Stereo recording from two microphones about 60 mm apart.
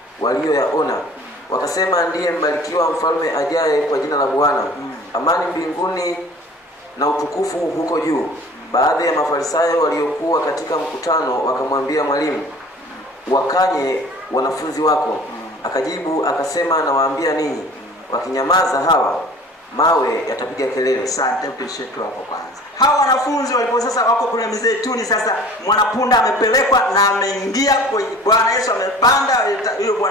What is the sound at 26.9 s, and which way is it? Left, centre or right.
A man's voice, left.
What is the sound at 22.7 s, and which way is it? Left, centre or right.
A man's voice, left.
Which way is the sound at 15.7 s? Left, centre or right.
Left.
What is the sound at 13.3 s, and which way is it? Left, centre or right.
A man's voice, left.